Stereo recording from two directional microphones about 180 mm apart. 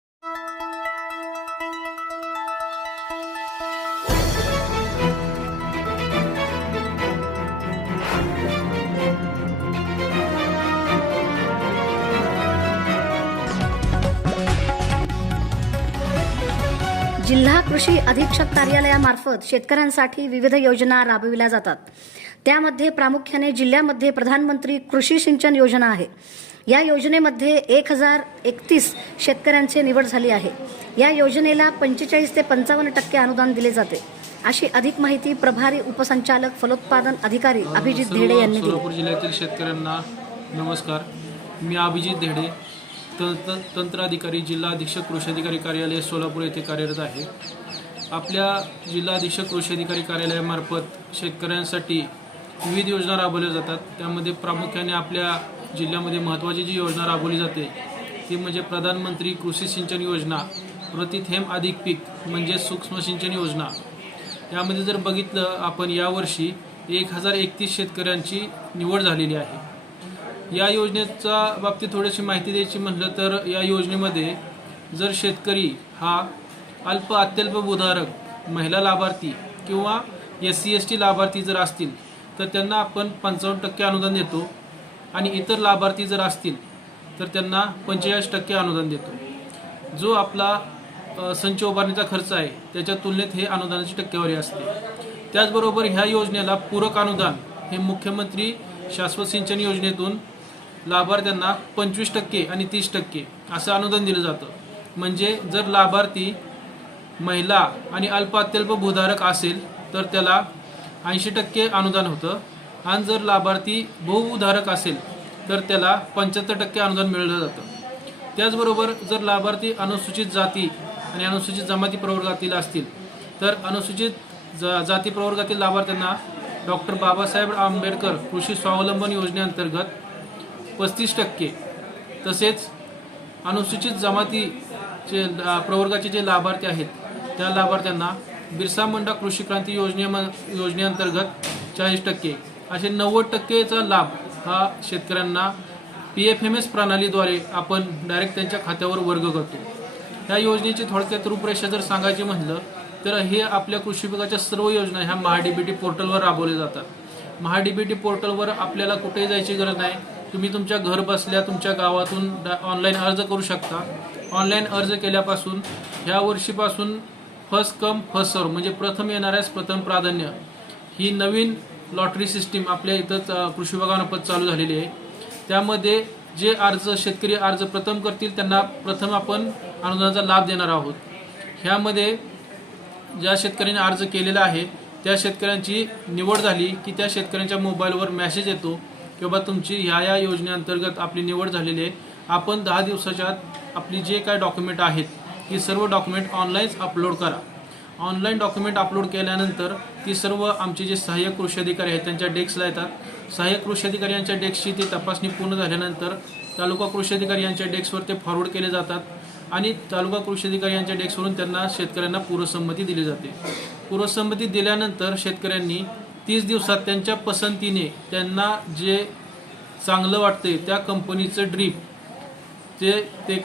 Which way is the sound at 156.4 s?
10° right (ahead or behind).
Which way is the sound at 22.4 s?
90° right.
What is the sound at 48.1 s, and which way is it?
A man's voice, 5° right (ahead or behind).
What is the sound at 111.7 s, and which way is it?
A man's voice, 5° right (ahead or behind).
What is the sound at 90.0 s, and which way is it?
A man's voice, 5° right (ahead or behind).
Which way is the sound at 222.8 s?
5° right (ahead or behind).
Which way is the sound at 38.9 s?
5° right (ahead or behind).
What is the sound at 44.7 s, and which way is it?
A man's voice, 5° right (ahead or behind).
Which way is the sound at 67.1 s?
5° right (ahead or behind).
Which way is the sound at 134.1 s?
5° right (ahead or behind).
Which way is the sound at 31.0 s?
80° right.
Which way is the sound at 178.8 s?
5° right (ahead or behind).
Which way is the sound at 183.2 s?
5° right (ahead or behind).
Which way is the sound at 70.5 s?
5° right (ahead or behind).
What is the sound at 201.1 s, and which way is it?
A man's voice, 5° right (ahead or behind).